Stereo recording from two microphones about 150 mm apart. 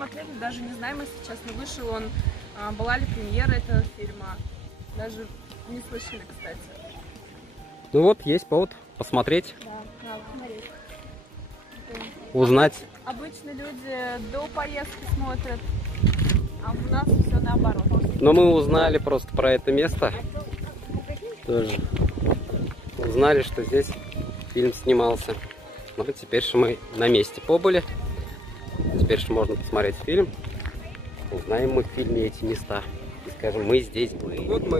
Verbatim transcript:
Смотрели, даже не знаем, если честно, вышел он, была ли премьера этого фильма, даже не слышали, кстати. Ну вот, есть повод посмотреть. Да, надо посмотреть. Узнать. Обычно люди до поездки смотрят, а у нас все наоборот. Но мы узнали просто про это место. Тоже. Узнали, что здесь фильм снимался. Ну, теперь же мы на месте побыли. Теперь же можно посмотреть фильм. Узнаем мы в фильме эти места. И скажем, мы здесь были. Вот мы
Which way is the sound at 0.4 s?
Centre (ahead or behind).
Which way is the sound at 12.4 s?
Centre (ahead or behind).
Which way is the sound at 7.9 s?
10° left (ahead or behind).